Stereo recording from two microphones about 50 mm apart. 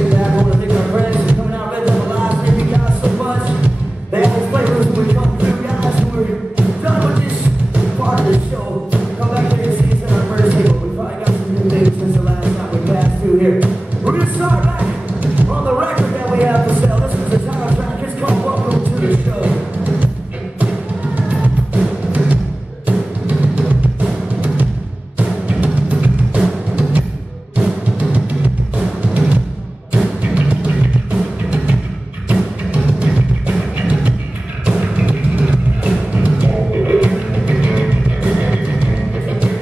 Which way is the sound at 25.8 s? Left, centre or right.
Right.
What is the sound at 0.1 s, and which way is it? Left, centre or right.
Music, right.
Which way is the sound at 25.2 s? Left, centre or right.
Right.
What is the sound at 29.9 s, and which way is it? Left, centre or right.
Music, right.